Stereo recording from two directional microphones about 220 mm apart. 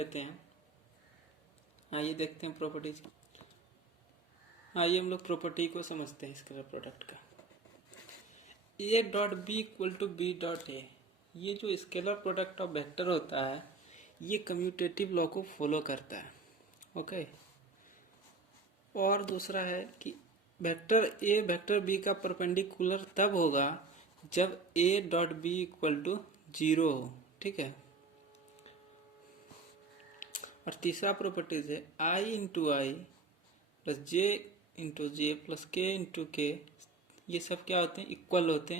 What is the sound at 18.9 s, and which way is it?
Speech, 40° left (ahead or behind).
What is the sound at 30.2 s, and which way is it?
Speech, 35° left (ahead or behind).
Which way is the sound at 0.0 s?
30° left (ahead or behind).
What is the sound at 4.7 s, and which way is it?
Speech, 30° left (ahead or behind).